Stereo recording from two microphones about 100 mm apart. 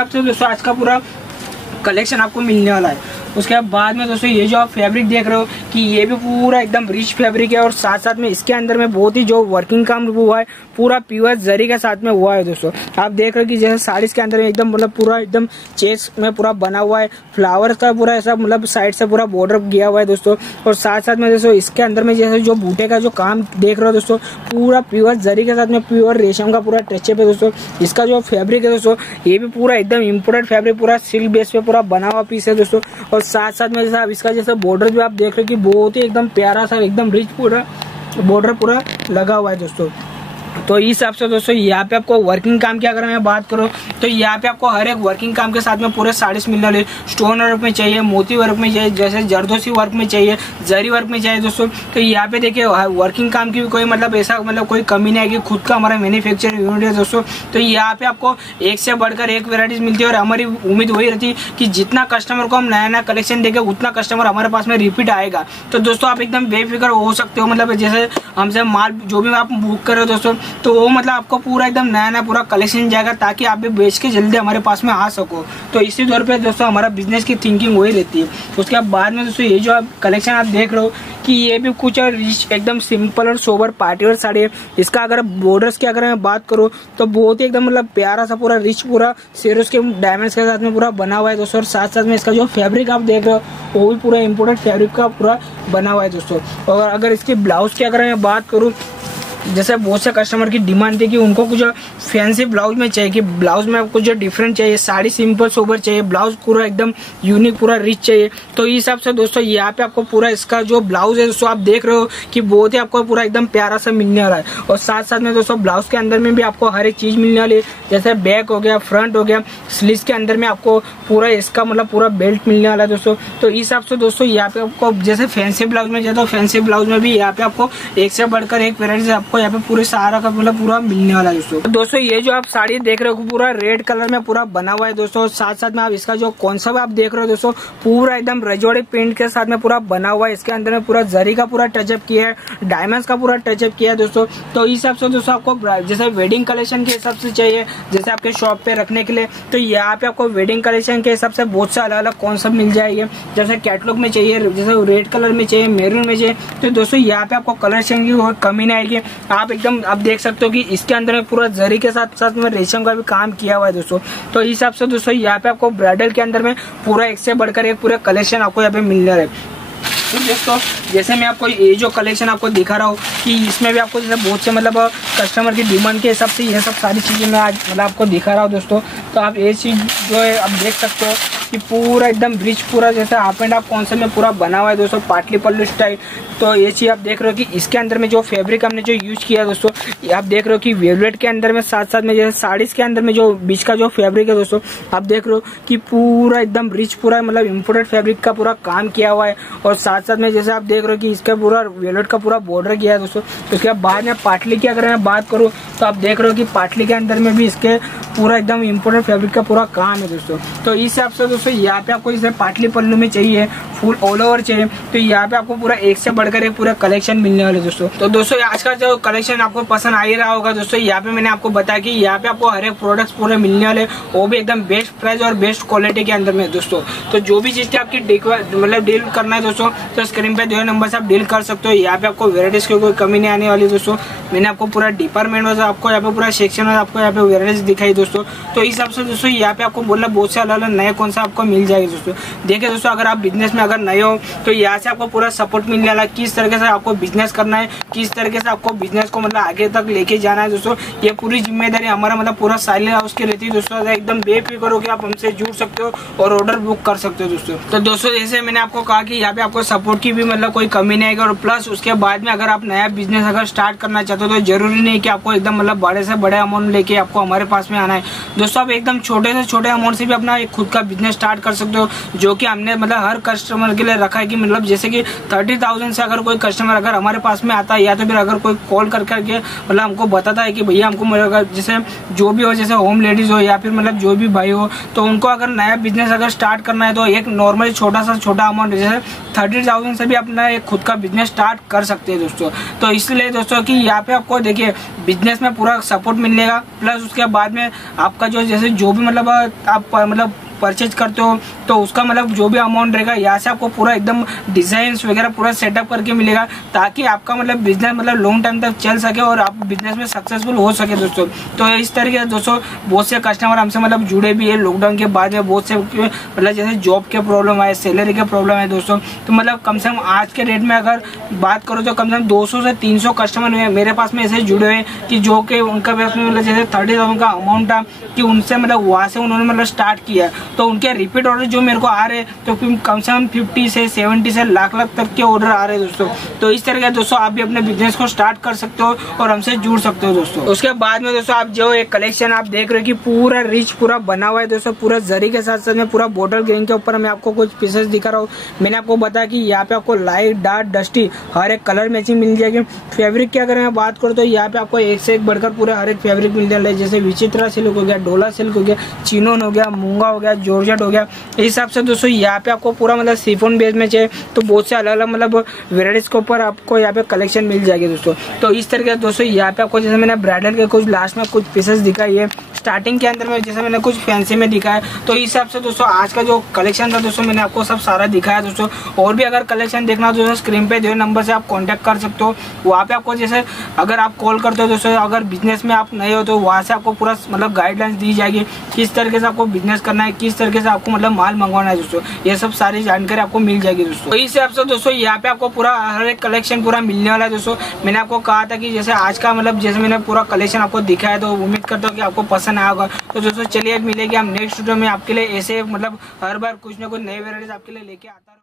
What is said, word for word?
आपसे दोस्तों आज का पूरा कलेक्शन आपको मिलने वाला है। उसके बाद में दोस्तों ये जो आप फैब्रिक देख रहे हो कि ये भी पूरा एकदम रिच फैब्रिक है और साथ साथ में इसके अंदर में बहुत ही जो वर्किंग काम हुआ है पूरा प्योर जरी के साथ में हुआ है। दोस्तों आप देख रहे हो कि जैसे साड़ीज के अंदर में एकदम मतलब पूरा एकदम चेस्ट में पूरा बना हुआ है, फ्लावर्स का पूरा ऐसा मतलब साइड से पूरा बॉर्डर किया हुआ है दोस्तों। और साथ साथ में दोस्तों इसके अंदर में जैसे जो बूटे का जो काम देख रहे हो दोस्तों पूरा प्योर जरी के साथ में प्योर रेशम का पूरा टचअप है दोस्तों। इसका जो फैब्रिक है दोस्तों ये भी पूरा एकदम इम्पोर्टेड फैब्रिक पूरा सिल्क बेस पे पूरा बना हुआ पीस है दोस्तों। और साथ साथ में जैसा इसका जैसा बॉर्डर भी आप देख रहे हो कि बहुत ही एकदम प्यारा सा एकदम रिच पूरा बॉर्डर पूरा लगा हुआ है दोस्तों। तो इस हिसाब से दोस्तों यहाँ पे आपको वर्किंग काम की अगर मैं बात करूँ तो यहाँ पे आपको हर एक वर्किंग काम के साथ में पूरे साड़ीज मिलने वाले, स्टोन वर्क में चाहिए, मोती वर्क में चाहिए, जैसे जरदोसी वर्क में चाहिए, जरी वर्क में चाहिए दोस्तों। तो यहाँ पे देखिए वर्किंग काम की भी कोई मतलब ऐसा मतलब कोई कमी नहीं आएगी, खुद का हमारा मैन्युफैक्चरिंग यूनिट है दोस्तों। तो यहाँ पे आपको एक से बढ़कर एक वेराइटीज मिलती है और हमारी उम्मीद वही रहती है कि जितना कस्टमर को हम नया नया कलेक्शन देंगे उतना कस्टमर हमारे पास में रिपीट आएगा। तो दोस्तों आप एकदम बेफिक्र हो सकते हो, मतलब जैसे हमसे माल जो भी आप बुक कर रहे हो दोस्तों तो वो मतलब आपको पूरा एकदम नया नया पूरा कलेक्शन जाएगा ताकि आप भी बेच के जल्दी हमारे पास में आ सको। तो इसी तौर पे दोस्तों हमारा बिजनेस की थिंकिंग वही रहती है। उसके बाद में दोस्तों ये जो आप कलेक्शन आप देख रहे हो कि ये भी कुछ रिच एकदम सिंपल और सोबर पार्टी वेयर साड़ी है। इसका अगर बॉर्डर्स की अगर मैं बात करूँ तो बहुत ही एकदम मतलब प्यारा सा पूरा रिच पूरा सेरोस के डायमंड्स के साथ में पूरा बना हुआ है दोस्तों। और साथ साथ में इसका जो फैब्रिक आप देख रहे हो वो भी पूरा इम्पोर्टेड फैब्रिक का पूरा बना हुआ है दोस्तों। और अगर इसके ब्लाउज की अगर मैं बात करूँ जैसे बहुत से कस्टमर की डिमांड थी कि उनको कुछ फैंसी ब्लाउज में चाहिए कि ब्लाउज में कुछ डिफरेंट चाहिए, साड़ी सिंपल सोबर चाहिए, ब्लाउज पूरा एकदम यूनिक पूरा रिच चाहिए। तो इस हिसाब से दोस्तों यहाँ पे आपको पूरा इसका जो ब्लाउज है दोस्तों आप देख रहे हो कि बहुत ही आपको पूरा एकदम प्यारा सा मिलने वाला है। और साथ साथ में दोस्तों ब्लाउज के अंदर में भी आपको हर एक चीज मिलने वाली है, जैसे बैक हो गया, फ्रंट हो गया, स्लीव्स के अंदर में आपको पूरा इसका मतलब पूरा बेल्ट मिलने वाला है दोस्तों। तो इस हिसाब से दोस्तों यहाँ पे आपको जैसे फैंसी ब्लाउज में जाए तो फैंसी ब्लाउज में भी यहाँ पे आपको एक से बढ़कर एक वेराइटी आपको यहाँ पे पूरे सारा का मतलब पूरा मिलने वाला है दोस्तों। तो दोस्तों ये जो आप साड़ी देख रहे हो पूरा रेड कलर में पूरा बना हुआ है दोस्तों। साथ साथ में आप इसका जो कॉन्सेप्ट आप देख रहे हो दोस्तों पूरा एकदम रजवाड़ी प्रिंट के साथ में पूरा बना हुआ है। इसके अंदर में पूरा जरी का पूरा टचअप किया है, डायमंड्स का पूरा टचअप किया है दोस्तों। तो इस हिसाब से दोस्तों आपको जैसे वेडिंग कलेक्शन के हिसाब से चाहिए जैसे आपके शॉप पे रखने के लिए तो यहाँ पे आपको वेडिंग कलेक्शन के हिसाब से बहुत से अलग अलग कॉन्सेप्ट मिल जाएंगे। जैसे कैटलॉग में चाहिए, जैसे रेड कलर में चाहिए, मेरून में चाहिए, तो दोस्तों यहाँ पे आपको कलर चेंज की कमी नहीं आएगी। आप एकदम आप देख सकते हो कि इसके अंदर में पूरा जरी के साथ साथ में रेशम का भी काम किया हुआ है दोस्तों। तो इस हिसाब से दोस्तों यहाँ पे आपको ब्राइडल के अंदर में पूरा एक से बढ़कर एक पूरा कलेक्शन आपको यहाँ पे मिल रहा है। तो दोस्तों जैसे मैं आपको ये जो कलेक्शन आपको दिखा रहा हूँ कि इसमें भी आपको जैसे बहुत से मतलब कस्टमर की डिमांड के हिसाब से ये सब सारी चीज़ें मैं आज मतलब आपको दिखा रहा हूँ दोस्तों। तो आप ये चीज़ जो है आप देख सकते हो कि पूरा एकदम रिच पूरा जैसे हाफ एंड हाफ कॉन्सेप्ट में पूरा बना हुआ है दोस्तों, पाटली पल्लू स्टाइल। तो ये चीज़ आप देख रहे हो कि इसके अंदर में जो फैब्रिक हमने जो यूज किया दोस्तों ये आप देख रहे हो कि वेलवेट के अंदर में साथ साथ में जैसे साड़ीज के अंदर में जो बीच का जो फैब्रिक है दोस्तों आप देख रहे हो कि पूरा एकदम रिच पूरा मतलब इम्पोर्टेड फैब्रिक का पूरा काम किया हुआ है। और साथ साथ में जैसे आप देख रहे हो कि इसका पूरा वेलवेट का पूरा बॉर्डर किया है दोस्तों। उसके बाद में पाटली की अगर मैं बात करूँ तो आप देख रहे हो कि पाटली के अंदर में भी इसके पूरा एकदम इम्पोर्टेड फैब्रिक का पूरा काम है दोस्तों। तो इस हिसाब से दोस्तों यहाँ पे आपको जैसे पाटली पल्लू में चाहिए, फुल ऑल ओवर चाहिए, तो यहाँ पे आपको पूरा एक से बढ़कर एक पूरा कलेक्शन मिलने वाले दोस्तों। तो दोस्तों आज का जो कलेक्शन आपको पसंद आ ही रहा होगा दोस्तों। यहाँ पे मैंने आपको बताया कि यहाँ पे आपको हर एक प्रोडक्ट्स पूरे मिलने वाले, वो भी एकदम बेस्ट प्राइस और बेस्ट क्वालिटी के अंदर में दोस्तों। तो जो भी चीज आपकी मतलब डील करना है दोस्तों, तो स्क्रीन पे जो नंबर से आप डील कर सकते हो। यहाँ पे आपको वेराइटीज की कोई कमी नहीं आने वाली दोस्तों। मैंने आपको पूरा डिपार्टमेंट वाइज आपको यहाँ पे पूरा सेक्शन वाइज आपको यहाँ पे वेराइटीज दिखाई दोस्तों। तो इस हिसाब से दोस्तों यहाँ पे आपको बोलना बहुत से अलग अलग नए कौन सा आपको मिल जाएगा दोस्तों। देखिए दोस्तों, अगर आप बिजनेस में अगर नए हो तो यहाँ से आपको पूरा सपोर्ट मिलने वाला, किस तरीके से आपको बिजनेस करना है, किस तरीके से आपको बिजनेस को मतलब आगे तक लेके जाना है दोस्तों। ये पूरी जिम्मेदारी हमारा मतलब पूरा साइलेंट हाउस की रहती है दोस्तों। एकदम बेफिक्र होकर आप हमसे जुड़ सकते हो और ऑर्डर बुक कर सकते हो दोस्तों। तो दोस्तों जैसे मैंने आपको कहा कि यहाँ पे आपको सपोर्ट की भी मतलब कोई कमी नहीं आएगी, और प्लस उसके बाद में अगर आप नया बिजनेस अगर स्टार्ट करना चाहते हो तो जरूरी नहीं कि आपको एकदम मतलब बड़े से बड़े अमाउंट लेके आपको हमारे पास में आना है दोस्तों। आप एकदम छोटे से छोटे अमाउंट से भी अपना एक खुद का बिजनेस स्टार्ट कर सकते हो, जो कि हमने मतलब हर कस्टमर के लिए रखा है कि मतलब जैसे कि थर्टी थाउजेंड से अगर कोई कस्टमर अगर हमारे पास में आता है, या तो फिर अगर कोई कॉल कर करके मतलब हमको बताता है कि भैया हमको मतलब जैसे जो भी हो, जैसे होम लेडीज हो या फिर मतलब जो भी भाई हो, तो उनको अगर नया बिजनेस अगर स्टार्ट करना है तो एक नॉर्मली छोटा सा छोटा अमाउंट जैसे थर्टी थाउजेंड से भी अपना एक खुद का बिजनेस स्टार्ट कर सकते हैं दोस्तों। तो इसलिए दोस्तों कि यहाँ पे आपको देखिए बिजनेस में पूरा सपोर्ट मिलेगा, प्लस उसके बाद में आपका जो जैसे जो भी मतलब आप मतलब परचेज करते हो तो उसका मतलब जो भी अमाउंट रहेगा यहाँ से आपको पूरा एकदम डिजाइन्स वगैरह पूरा सेटअप करके मिलेगा, ताकि आपका मतलब बिजनेस मतलब लॉन्ग टाइम तक चल सके और आप बिजनेस में सक्सेसफुल हो सके दोस्तों। तो इस तरीके से दोस्तों बहुत से कस्टमर हमसे मतलब जुड़े भी है लॉकडाउन के बाद में। बहुत से मतलब जैसे जॉब के प्रॉब्लम है, सैलरी के प्रॉब्लम है दोस्तों। तो मतलब कम से कम आज के डेट में अगर बात करो तो कम से कम दो सौ से तीन सौ कस्टमर मेरे पास में ऐसे जुड़े हुए कि जो कि उनका पास में मतलब जैसे थर्टी थाउजेंड का अमाउंट था कि उनसे मतलब वहाँ से उन्होंने मतलब स्टार्ट किया, तो उनके रिपीट ऑर्डर जो मेरे को आ रहे हैं तो कम से कम फिफ्टी से सेवेंटी से लाख लाख तक के ऑर्डर आ रहे हैं दोस्तों। तो इस तरह के दोस्तों आप भी अपने बिजनेस को स्टार्ट कर सकते हो और हमसे जुड़ सकते हो दोस्तों। उसके बाद में दोस्तों आप जो एक कलेक्शन आप देख रहे हो कि पूरा रिच पूरा बना हुआ है दोस्तों, पूरा जरी के साथ साथ में पूरा बॉटल ग्रेन के ऊपर मैं आपको कुछ पीसेस दिखा रहा हूँ। मैंने आपको बताया कि यहाँ पे आपको लाइट डार्क डस्टी हर एक कलर मैचिंग मिल जाएगी। फैब्रिक की अगर मैं बात करूँ तो यहाँ पे आपको एक से एक बढ़कर पूरे हर एक फैब्रिक मिल जाए, जैसे विचित्रा सिल्क हो गया, डोला सिल्क हो गया, चिनोन हो गया, मूंगा हो गया, जॉर्जेट हो गया। इस हिसाब से दोस्तों यहाँ पे आपको पूरा मतलब शिफॉन बेस में चाहिए तो बहुत से अलग अलग मतलब वेराइटीज के ऊपर आपको यहाँ पे कलेक्शन मिल जाएगी दोस्तों। तो इस तरीके से दोस्तों यहाँ पे आपको जैसे मैंने ब्राइडल के कुछ लास्ट में कुछ पीसेस दिखाई है, स्टार्टिंग के अंदर में जैसे मैंने कुछ फैंसी में दिखाया। तो इस हिसाब से दोस्तों आज का जो कलेक्शन था दोस्तों मैंने आपको सब सारा दिखाया दोस्तों। और भी अगर कलेक्शन देखना हो दोस्तों स्क्रीन पे जो नंबर से आप कॉन्टेक्ट कर सकते हो। वहाँ पे आपको जैसे अगर आप कॉल करते हो दोस्तों, अगर बिजनेस में आप नए हो तो वहाँ से आपको पूरा मतलब गाइडलाइंस दी जाएगी किस तरीके से आपको बिजनेस करना है, किस तरीके से आपको मतलब माल मंगवाना है दोस्तों। ये सब सारी जानकारी आपको मिल जाएगी दोस्तों। तो इस हिसाब से दोस्तों यहाँ पे आपको पूरा हर एक कलेक्शन पूरा मिलने वाला है दोस्तों। मैंने आपको कहा था कि जैसे आज का मतलब जैसे मैंने पूरा कलेक्शन आपको दिखाया तो उम्मीद करता हूँ कि आपको पसंद आया होगा। तो दोस्तों चलिए मिलेंगे हम नेक्स्ट वीडियो में, आपके लिए ऐसे मतलब हर बार कुछ ना कुछ नए वेराइटीज आपके लिए लेके आता हूँ।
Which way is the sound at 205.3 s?
5° left (ahead or behind).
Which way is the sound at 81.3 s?
15° left (ahead or behind).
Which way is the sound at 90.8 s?
35° left (ahead or behind).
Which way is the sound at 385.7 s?
Centre (ahead or behind).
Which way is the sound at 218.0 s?
5° left (ahead or behind).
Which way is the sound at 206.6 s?
20° left (ahead or behind).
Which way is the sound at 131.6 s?
20° left (ahead or behind).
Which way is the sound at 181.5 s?
10° left (ahead or behind).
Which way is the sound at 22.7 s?
25° left (ahead or behind).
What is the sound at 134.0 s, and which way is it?
Speech, 35° left (ahead or behind).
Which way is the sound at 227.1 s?
5° left (ahead or behind).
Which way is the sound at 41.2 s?
Centre (ahead or behind).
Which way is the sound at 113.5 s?
15° left (ahead or behind).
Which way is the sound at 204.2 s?
20° left (ahead or behind).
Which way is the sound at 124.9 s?
Centre (ahead or behind).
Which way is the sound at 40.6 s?
15° left (ahead or behind).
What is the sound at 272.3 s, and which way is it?
Speech, centre (ahead or behind).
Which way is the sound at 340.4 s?
Centre (ahead or behind).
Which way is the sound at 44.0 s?
Centre (ahead or behind).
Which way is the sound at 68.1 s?
Centre (ahead or behind).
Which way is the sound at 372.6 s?
5° left (ahead or behind).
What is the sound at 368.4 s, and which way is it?
Speech, 5° left (ahead or behind).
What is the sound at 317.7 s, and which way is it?
Speech, centre (ahead or behind).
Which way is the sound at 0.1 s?
10° left (ahead or behind).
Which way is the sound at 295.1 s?
5° left (ahead or behind).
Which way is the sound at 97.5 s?
20° left (ahead or behind).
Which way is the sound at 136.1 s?
40° left (ahead or behind).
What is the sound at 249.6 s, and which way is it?
Speech, centre (ahead or behind).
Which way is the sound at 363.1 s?
5° right (ahead or behind).